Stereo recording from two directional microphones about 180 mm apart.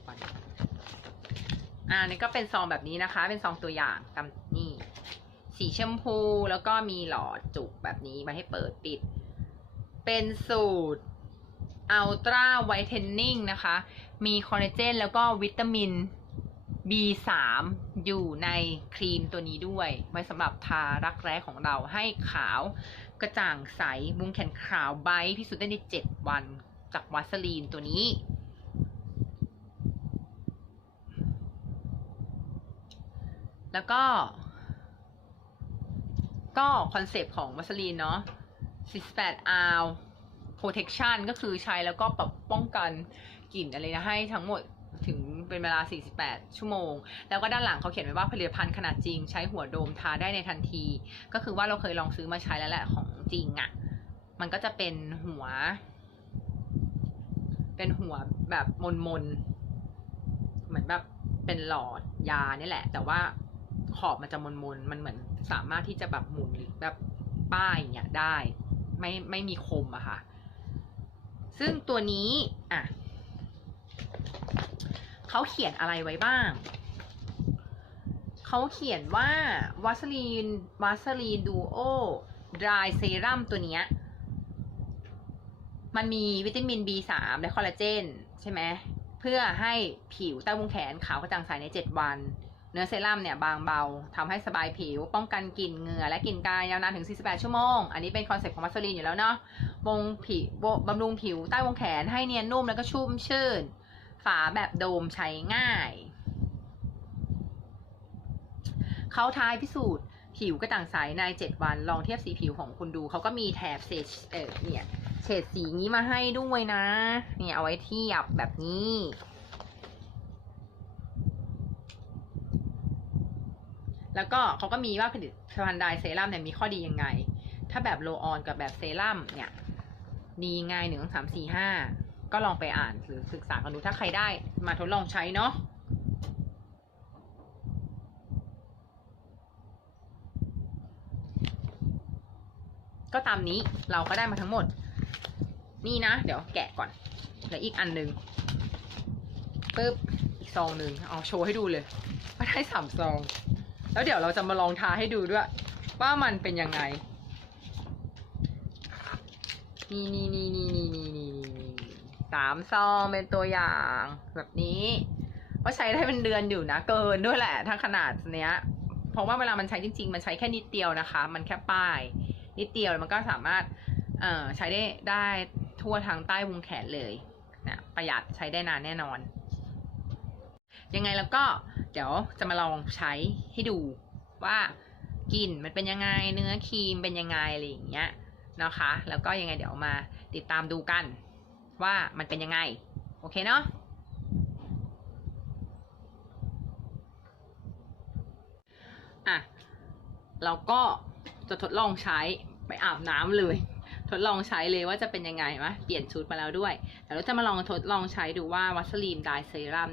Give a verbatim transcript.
อ่านี่ก็เป็นซองแบบนี้นะคะเป็นซองตัวอย่างตามนี่สีชมพูแล้วก็มีหลอดจุกแบบนี้มาให้เปิดปิดเป็นสูตรอัลตร้าไวท์เทนนิ่งนะคะมีคอลลาเจนแล้วก็วิตามิน บี สาม อยู่ในครีมตัวนี้ด้วยไว้สำหรับทารักแร้ของเราให้ขาวกระจ่างใสมุ้งแขนขาวไบท์พิสูจน์ได้ในเจ็ดวันจากวาสลีนตัวนี้แล้วก็ก็คอนเซปต์ของวาสลีนเนาะสี่สิบแปด อาว protection ก็คือใช้แล้วก็ปรับป้องกันกลิ่นอะไรนะให้ทั้งหมดถึงเป็นเวลาสี่สิบแปดชั่วโมงแล้วก็ด้านหลังเขาเขียนไว้ว่าผลิตภัณฑ์ขนาดจริงใช้หัวโดมทาได้ในทันทีก็คือว่าเราเคยลองซื้อมาใช้แล้วแหละของจริงอะ่ะมันก็จะเป็นหัวเป็นหัวแบบมนๆเหมือนแบบเป็นหลอดยานี่แหละแต่ว่าขอบมันจะมนๆมันเหมือนสามารถที่จะแบบหมุนหรือแบบป้ายอย่างเงี้ยได้ไม่ไม่มีคมอะค่ะซึ่งตัวนี้อ่ะเขาเขียนอะไรไว้บ้างเขาเขียนว่าวาสลีนวาสลีนดูโอดรายเซรั่มตัวเนี้ยมันมีวิตามิน บี สาม และคอลลาเจนใช่ไหมเพื่อให้ผิวใต้วงแขนขาวกระจ่างใสในเจ็ดวันเนื้อเซรั่มเนี่ยบางเบาทำให้สบายผิวป้องกันกลิ่นเหงื่อและกลิ่นกายยาวนานถึงสี่สิบแปดชั่วโมงอันนี้เป็นคอนเซ็ปต์ของวาสลีนอยู่แล้วเนาะวงผิวบำรุงผิวใต้วงแขนให้เนียนนุ่มแล้วก็ชุ่มชื่นฝาแบบโดมใช้ง่ายเขาทายพิสูจน์ผิวกระจ่างใสในเจ็ดวันลองเทียบสีผิวของคุณดูเขาก็มีแถบเศษเออเนี่ยเฉดสีนี้มาให้ด้วยนะเนี่ยเอาไว้เทียบแบบนี้แล้วก็เขาก็มีว่าผลิตภัณฑ์ไดเซรั่มเนี่ยมีข้อดียังไงถ้าแบบโลออนกับแบบเซรั่มเนี่ยดีไงหนึ่งสามสี่ห้าก็ลองไปอ่านหรือศึกษากันดูถ้าใครได้มาทดลองใช้เนาะก็ตามนี้เราก็ได้มาทั้งหมดนี่นะเดี๋ยวแกะก่อนแล้วอีกอันหนึ่งปึ๊บอีกซองหนึ่งเอาโชว์ให้ดูเลยว่าได้สามซองแล้วเดี๋ยวเราจะมาลองทาให้ดูด้วยว่ามันเป็นยังไงนี่นี่นี่นี่นี่นี่นี่สามซองเป็นตัวอย่างแบบนี้ก็ใช้ได้เป็นเดือนอยู่นะเกินด้วยแหละถ้าขนาดเนี้ยเพราะว่าเวลามันใช้จริงๆมันใช้แค่นิดเดียวนะคะมันแค่ป้ายนิดเดียวมันก็สามารถเอ่อใช้ได้ได้ทั่วทางใต้วงแขนเลยนะประหยัดใช้ได้นานแน่นอนยังไงแล้วก็เดี๋ยวจะมาลองใช้ให้ดูว่ากลิ่นมันเป็นยังไงเนื้อครีมเป็นยังไงอะไรอย่างเงี้ยนะคะแล้วก็ยังไงเดี๋ยวมาติดตามดูกันว่ามันเป็นยังไงโอเคเนาะอ่ะเราก็จะทดลองใช้ไปอาบน้ำเลยทดลองใช้เลยว่าจะเป็นยังไงวะเปลี่ยนชุดมาแล้วด้วยแต่เราจะมาลองทดลองใช้ดูว่าวาสลีนไดเซรั่ม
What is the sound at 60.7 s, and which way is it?
Speech, centre (ahead or behind).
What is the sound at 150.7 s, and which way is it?
Speech, centre (ahead or behind).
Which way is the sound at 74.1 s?
Centre (ahead or behind).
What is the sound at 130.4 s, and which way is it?
A woman's voice, 10° left (ahead or behind).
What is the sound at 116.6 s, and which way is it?
A woman's voice, 15° left (ahead or behind).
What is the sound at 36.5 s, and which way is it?
A woman's voice, 5° left (ahead or behind).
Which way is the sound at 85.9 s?
Centre (ahead or behind).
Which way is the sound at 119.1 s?
25° right (ahead or behind).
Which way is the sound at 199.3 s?
Centre (ahead or behind).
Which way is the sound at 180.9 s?
5° left (ahead or behind).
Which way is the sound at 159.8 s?
5° left (ahead or behind).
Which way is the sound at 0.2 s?
10° right (ahead or behind).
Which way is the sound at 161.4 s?
15° right (ahead or behind).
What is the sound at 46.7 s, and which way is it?
Speech, centre (ahead or behind).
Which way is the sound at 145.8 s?
Centre (ahead or behind).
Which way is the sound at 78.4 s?
5° left (ahead or behind).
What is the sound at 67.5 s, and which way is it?
Speech, 5° left (ahead or behind).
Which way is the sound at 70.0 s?
5° left (ahead or behind).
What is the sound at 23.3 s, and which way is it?
A woman's voice, 5° left (ahead or behind).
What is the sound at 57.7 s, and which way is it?
Speech, centre (ahead or behind).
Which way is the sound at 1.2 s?
Centre (ahead or behind).